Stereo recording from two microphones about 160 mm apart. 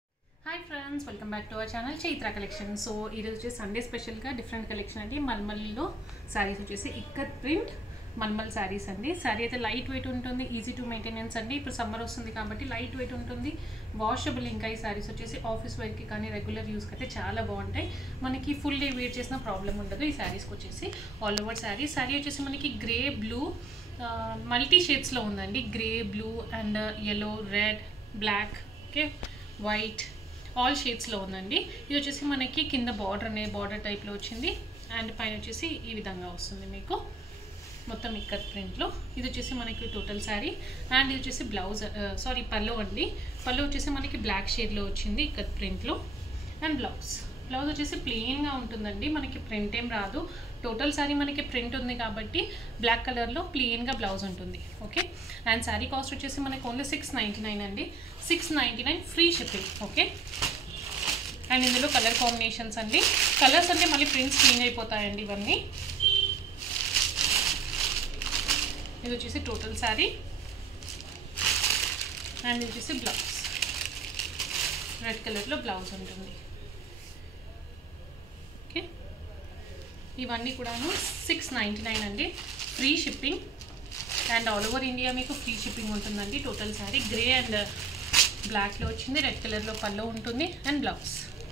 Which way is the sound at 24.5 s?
Centre (ahead or behind).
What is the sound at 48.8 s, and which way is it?
Speech, centre (ahead or behind).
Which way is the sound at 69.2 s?
Centre (ahead or behind).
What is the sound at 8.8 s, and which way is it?
A woman's voice, 10° right (ahead or behind).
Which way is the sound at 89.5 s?
5° right (ahead or behind).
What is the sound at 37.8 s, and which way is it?
A woman's voice, centre (ahead or behind).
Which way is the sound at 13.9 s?
Centre (ahead or behind).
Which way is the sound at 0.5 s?
5° left (ahead or behind).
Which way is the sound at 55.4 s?
Centre (ahead or behind).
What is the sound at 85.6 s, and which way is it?
Speech, 20° right (ahead or behind).